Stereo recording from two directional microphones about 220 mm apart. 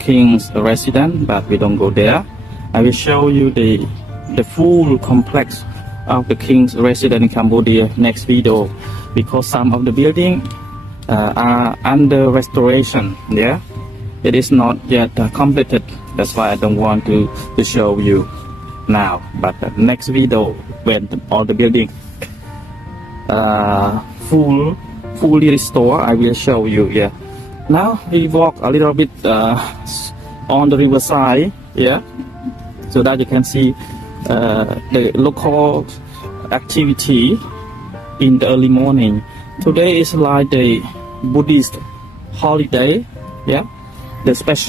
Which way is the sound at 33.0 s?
20° right (ahead or behind).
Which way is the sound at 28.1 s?
15° right (ahead or behind).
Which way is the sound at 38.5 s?
25° right (ahead or behind).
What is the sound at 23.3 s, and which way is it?
Mantra, 15° right (ahead or behind).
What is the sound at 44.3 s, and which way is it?
Speech, 10° right (ahead or behind).